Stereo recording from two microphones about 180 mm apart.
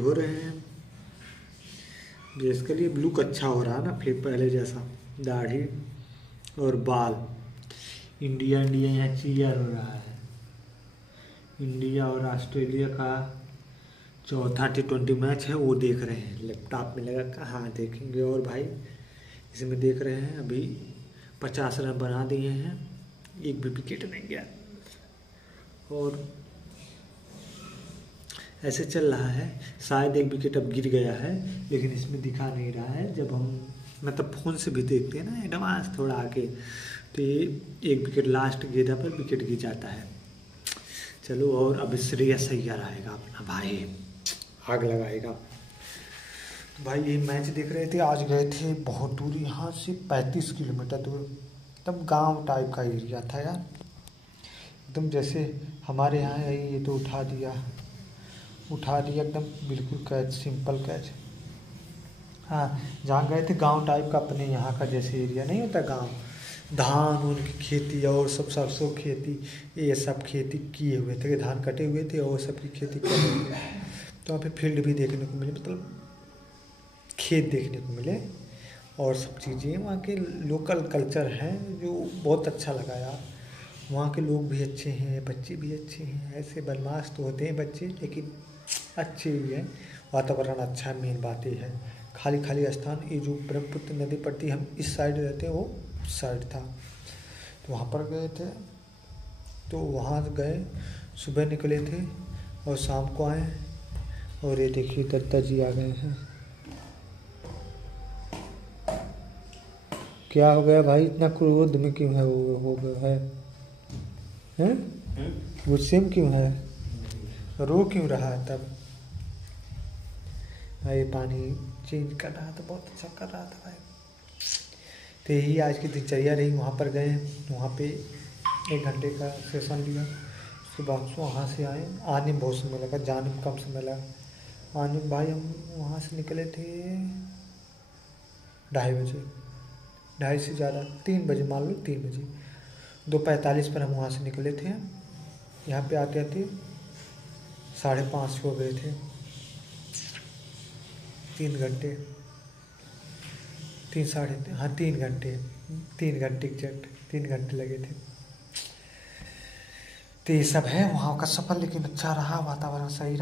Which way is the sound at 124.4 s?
10° right (ahead or behind).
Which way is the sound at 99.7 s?
Centre (ahead or behind).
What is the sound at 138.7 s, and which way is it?
A man's voice, 5° right (ahead or behind).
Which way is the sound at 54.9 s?
5° right (ahead or behind).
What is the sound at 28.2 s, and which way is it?
Speech, centre (ahead or behind).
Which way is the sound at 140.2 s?
5° right (ahead or behind).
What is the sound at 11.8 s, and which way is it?
Speech, 35° left (ahead or behind).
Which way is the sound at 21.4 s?
5° right (ahead or behind).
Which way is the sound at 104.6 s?
35° right (ahead or behind).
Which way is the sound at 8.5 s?
25° left (ahead or behind).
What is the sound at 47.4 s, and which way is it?
A man's voice, 10° right (ahead or behind).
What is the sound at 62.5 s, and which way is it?
A man's voice, centre (ahead or behind).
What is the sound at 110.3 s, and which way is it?
A man's voice, 60° right (ahead or behind).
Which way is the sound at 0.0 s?
Centre (ahead or behind).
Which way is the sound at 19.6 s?
Centre (ahead or behind).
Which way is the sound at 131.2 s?
10° right (ahead or behind).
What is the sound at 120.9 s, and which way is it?
Speech, 10° right (ahead or behind).